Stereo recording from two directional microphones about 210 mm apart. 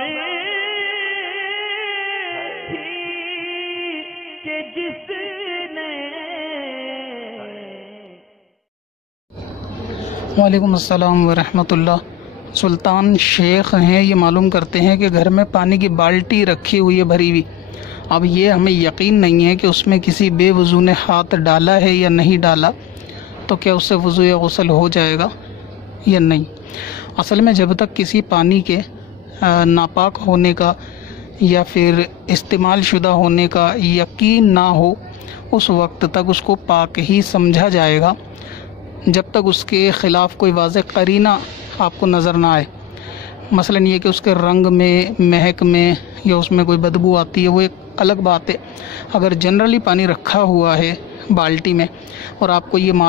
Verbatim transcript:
कि जिसने। वालेकुम अस्सलाम वरहमतुल्लाह। सुल्तान शेख हैं, ये मालूम करते हैं कि घर में पानी की बाल्टी रखी हुई है भरी हुई। अब ये हमें यकीन नहीं है कि उसमें किसी बेवजू ने हाथ डाला है या नहीं डाला, तो क्या उससे वज़ू या गुस्ल हो जाएगा या नहीं। असल में जब तक किसी पानी के नापाक होने का या फिर इस्तेमाल शुदा होने का यकीन ना हो, उस वक्त तक उसको पाक ही समझा जाएगा, जब तक उसके ख़िलाफ़ कोई वाज़ेह करीना आपको नज़र ना आए। मसलन ये कि उसके रंग में, महक में या उसमें कोई बदबू आती है, वो एक अलग बात है। अगर जनरली पानी रखा हुआ है बाल्टी में और आपको ये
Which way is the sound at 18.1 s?
45° left (ahead or behind).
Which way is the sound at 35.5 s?
45° left (ahead or behind).